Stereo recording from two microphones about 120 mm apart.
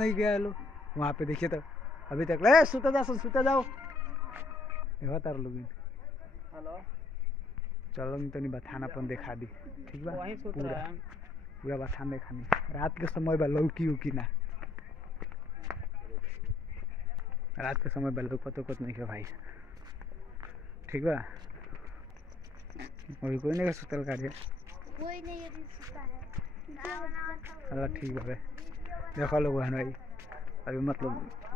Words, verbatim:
नहीं गया लो वहाँ पे देखिए तो अभी तक ले सुते जाओ सुते जाओ देखो तार लोग हेलो चलो तो नहीं बथान अपन देखा दी ठीक बा पूरा पूरा बथान देखानी रात के समय बा लौकी उकी ना रात के समय बा लौक तो कुछ नहीं है भाई ठीक बा और कोई नहीं का सुतल कार्य कोई नहीं अभी सुता है चलो ठीक है देखो लोग भाई अभी मतलब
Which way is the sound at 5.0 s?
20° left (ahead or behind).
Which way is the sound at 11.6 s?
15° left (ahead or behind).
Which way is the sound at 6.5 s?
25° right (ahead or behind).